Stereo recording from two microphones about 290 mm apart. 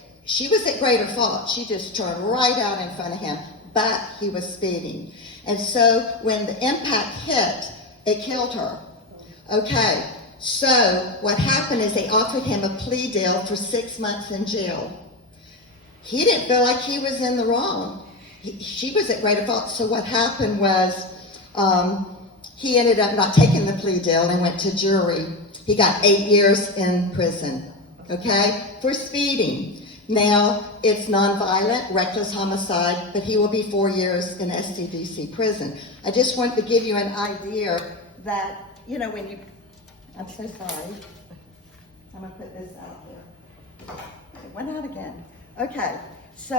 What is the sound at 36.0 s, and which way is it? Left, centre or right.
A woman's voice, centre.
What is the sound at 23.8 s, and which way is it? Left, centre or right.
A woman's voice, centre.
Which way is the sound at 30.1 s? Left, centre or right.
Centre.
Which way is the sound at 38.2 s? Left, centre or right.
Centre.